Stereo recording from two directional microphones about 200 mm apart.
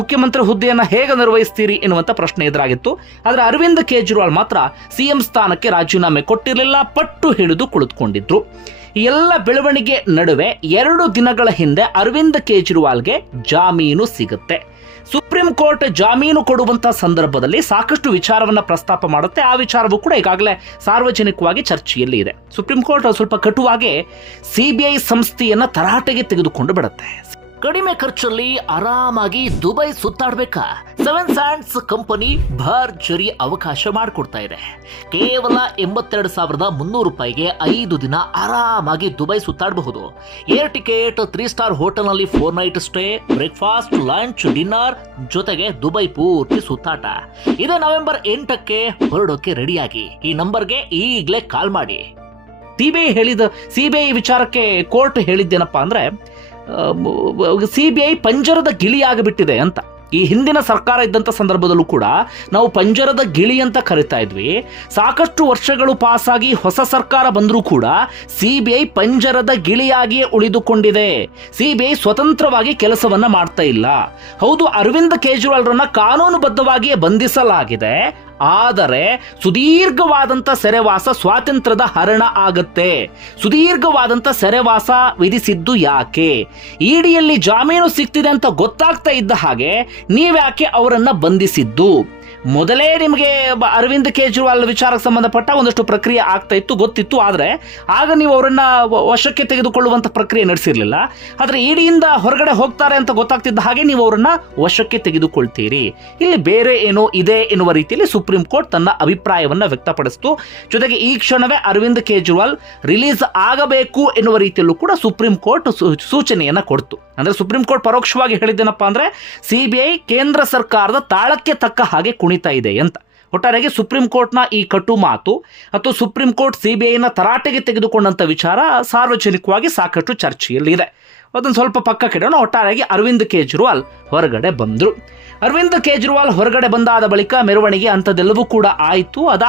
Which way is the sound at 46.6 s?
20° right (ahead or behind).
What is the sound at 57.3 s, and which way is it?
Speech, 25° right (ahead or behind).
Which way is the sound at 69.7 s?
15° right (ahead or behind).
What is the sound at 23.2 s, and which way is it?
A woman's voice, 25° right (ahead or behind).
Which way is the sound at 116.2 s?
15° right (ahead or behind).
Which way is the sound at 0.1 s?
15° right (ahead or behind).